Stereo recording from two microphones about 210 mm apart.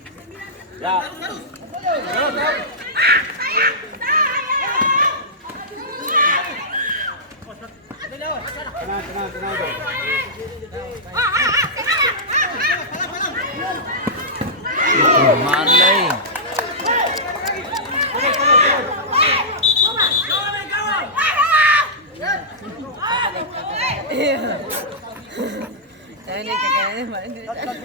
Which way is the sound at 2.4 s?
50° right (ahead or behind).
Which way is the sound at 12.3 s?
35° right (ahead or behind).